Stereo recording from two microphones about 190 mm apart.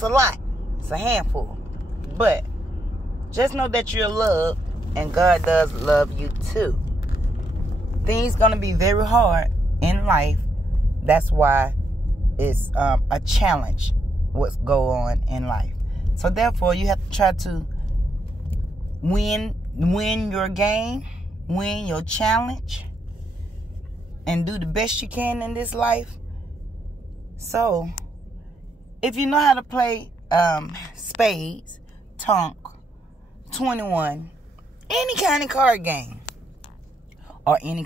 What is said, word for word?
a lot. It's a handful. But just know that you're loved, and God does love you too. Things gonna be very hard in life. That's why it's um, a challenge what's go on in life. So therefore, you have to try to win, win your game, win your challenge, and do the best you can in this life. So, if you know how to play um, spades, tonk, twenty-one, any kind of card game, or any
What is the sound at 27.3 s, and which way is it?
A woman's voice, 15° right (ahead or behind).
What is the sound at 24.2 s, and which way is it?
Speech, centre (ahead or behind).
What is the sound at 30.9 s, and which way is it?
Speech, centre (ahead or behind).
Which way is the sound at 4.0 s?
15° right (ahead or behind).